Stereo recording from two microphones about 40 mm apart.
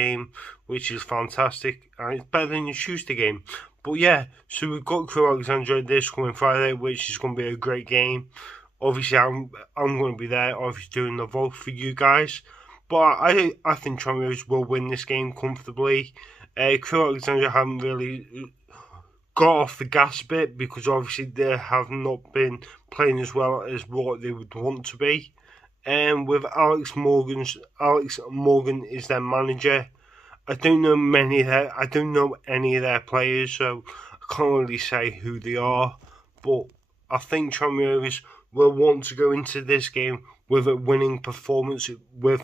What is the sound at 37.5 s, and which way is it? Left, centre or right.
Speech, left.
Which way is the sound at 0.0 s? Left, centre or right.
Left.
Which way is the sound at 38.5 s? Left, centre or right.
Left.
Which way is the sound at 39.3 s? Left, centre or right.
Left.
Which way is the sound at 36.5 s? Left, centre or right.
Centre.